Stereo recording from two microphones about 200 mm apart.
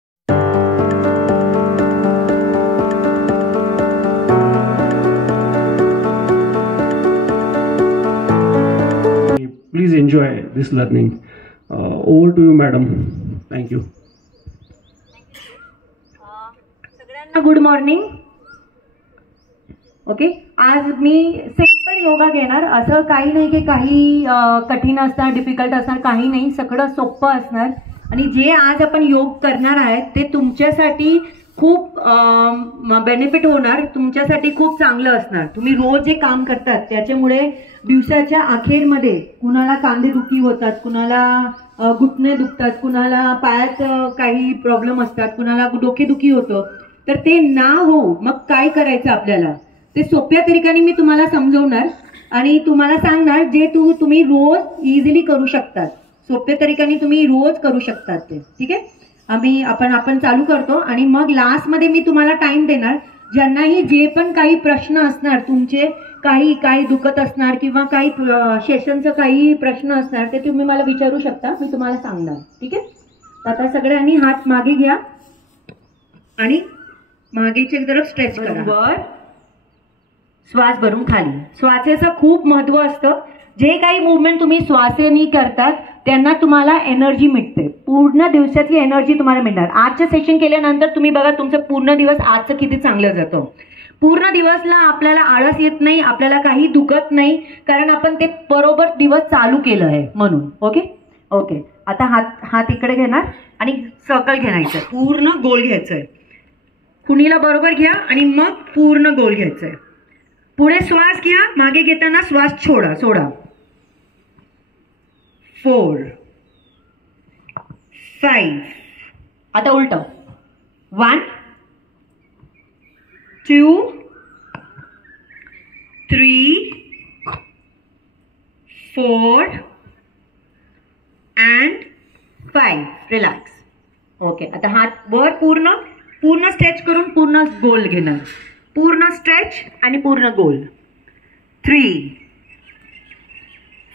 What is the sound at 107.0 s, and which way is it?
A woman's voice, 55° right (ahead or behind).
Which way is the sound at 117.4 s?
45° right (ahead or behind).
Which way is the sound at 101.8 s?
5° left (ahead or behind).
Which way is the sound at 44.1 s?
55° right (ahead or behind).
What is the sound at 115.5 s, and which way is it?
A woman's voice, 60° right (ahead or behind).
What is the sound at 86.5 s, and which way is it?
A woman's voice, 20° right (ahead or behind).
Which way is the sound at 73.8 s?
45° right (ahead or behind).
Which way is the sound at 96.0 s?
60° right (ahead or behind).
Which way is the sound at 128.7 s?
45° right (ahead or behind).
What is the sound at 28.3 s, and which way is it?
A woman's voice, 35° right (ahead or behind).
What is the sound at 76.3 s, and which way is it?
Speech, 45° right (ahead or behind).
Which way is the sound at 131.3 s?
60° right (ahead or behind).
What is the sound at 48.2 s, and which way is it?
A woman's voice, 45° right (ahead or behind).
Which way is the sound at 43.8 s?
30° right (ahead or behind).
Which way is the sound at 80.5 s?
55° right (ahead or behind).